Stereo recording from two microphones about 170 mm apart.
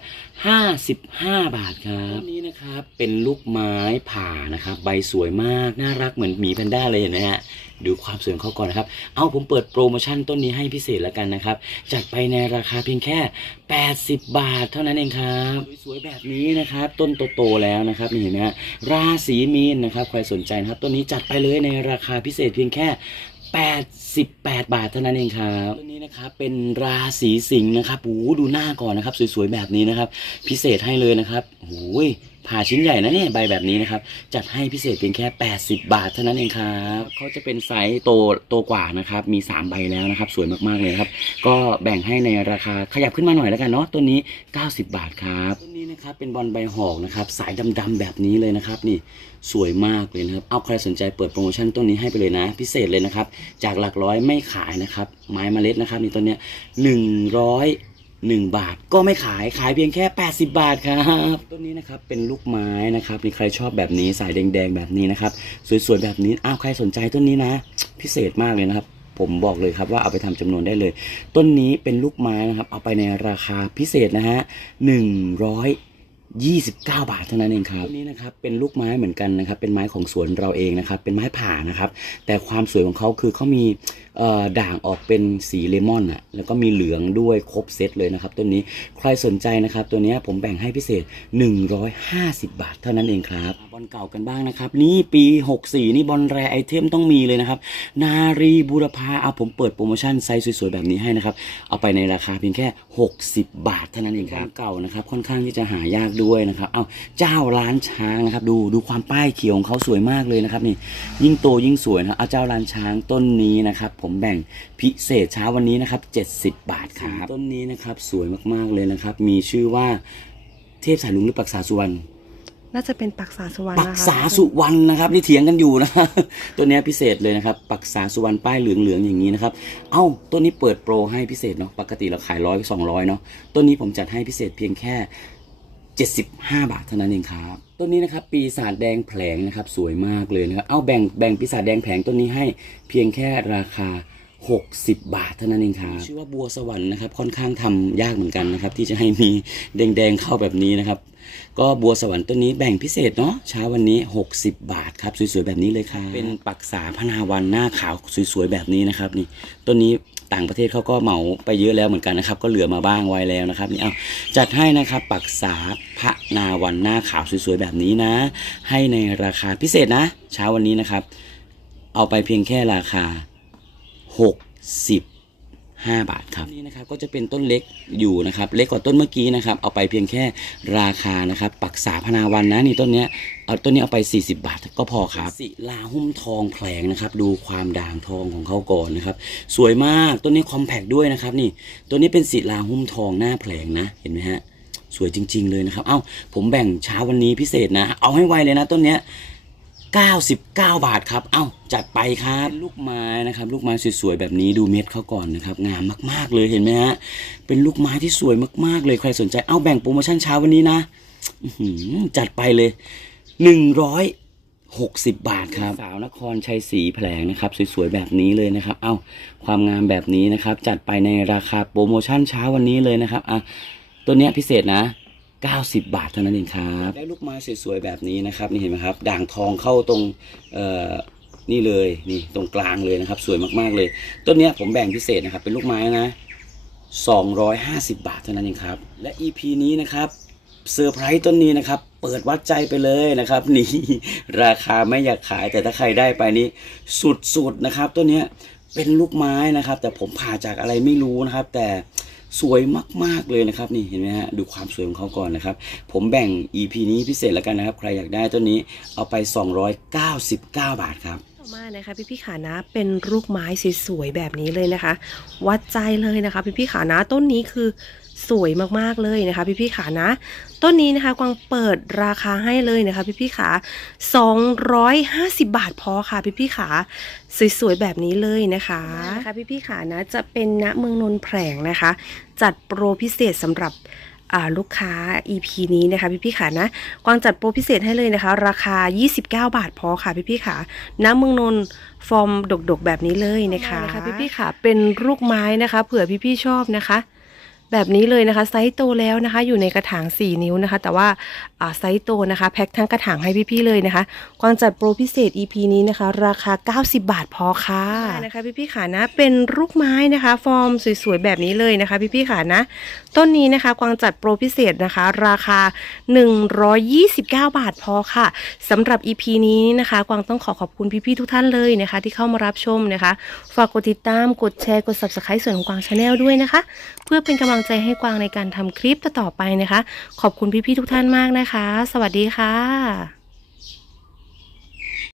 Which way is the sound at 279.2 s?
15° right (ahead or behind).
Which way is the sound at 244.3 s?
30° right (ahead or behind).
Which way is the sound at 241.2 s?
20° right (ahead or behind).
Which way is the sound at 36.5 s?
40° right (ahead or behind).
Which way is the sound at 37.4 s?
50° right (ahead or behind).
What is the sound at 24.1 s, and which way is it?
Speech, 60° right (ahead or behind).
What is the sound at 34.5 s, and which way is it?
Speech, 40° right (ahead or behind).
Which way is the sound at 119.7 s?
55° right (ahead or behind).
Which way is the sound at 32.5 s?
45° right (ahead or behind).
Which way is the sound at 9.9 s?
55° right (ahead or behind).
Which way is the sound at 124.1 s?
50° right (ahead or behind).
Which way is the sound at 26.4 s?
40° right (ahead or behind).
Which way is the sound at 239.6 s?
30° right (ahead or behind).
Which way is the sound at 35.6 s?
25° right (ahead or behind).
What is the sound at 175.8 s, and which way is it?
Speech, 45° right (ahead or behind).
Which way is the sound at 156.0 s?
45° right (ahead or behind).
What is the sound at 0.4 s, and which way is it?
Speech, 50° right (ahead or behind).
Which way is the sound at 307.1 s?
10° right (ahead or behind).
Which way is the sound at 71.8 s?
50° right (ahead or behind).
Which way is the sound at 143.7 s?
55° right (ahead or behind).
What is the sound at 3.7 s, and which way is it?
Speech, 45° right (ahead or behind).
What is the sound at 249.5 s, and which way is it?
Speech, 30° right (ahead or behind).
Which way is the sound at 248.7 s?
25° right (ahead or behind).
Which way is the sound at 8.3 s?
40° right (ahead or behind).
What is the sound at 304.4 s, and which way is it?
Speech, 30° right (ahead or behind).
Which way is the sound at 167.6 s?
45° right (ahead or behind).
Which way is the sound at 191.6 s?
55° right (ahead or behind).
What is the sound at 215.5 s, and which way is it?
Speech, 50° right (ahead or behind).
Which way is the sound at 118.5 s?
50° right (ahead or behind).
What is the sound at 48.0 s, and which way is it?
Speech, 60° right (ahead or behind).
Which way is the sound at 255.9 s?
25° right (ahead or behind).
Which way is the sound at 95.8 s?
45° right (ahead or behind).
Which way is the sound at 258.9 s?
35° right (ahead or behind).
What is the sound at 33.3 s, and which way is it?
Speech, 30° right (ahead or behind).